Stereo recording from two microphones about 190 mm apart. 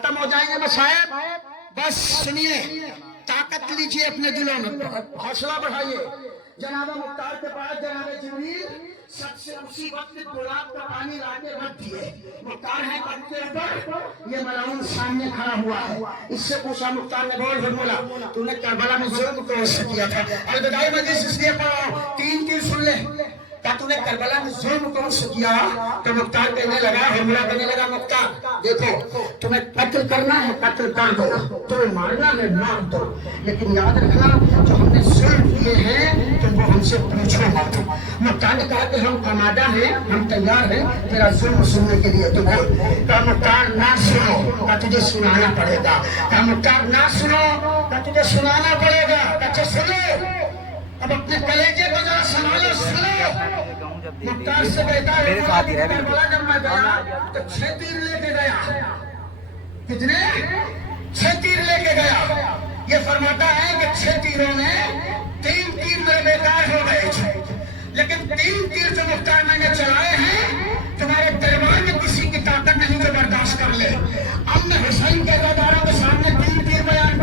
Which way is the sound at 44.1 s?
50° right (ahead or behind).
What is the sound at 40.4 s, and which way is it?
Speech, 50° right (ahead or behind).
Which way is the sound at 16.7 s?
35° right (ahead or behind).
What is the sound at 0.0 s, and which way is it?
A man's voice, 40° right (ahead or behind).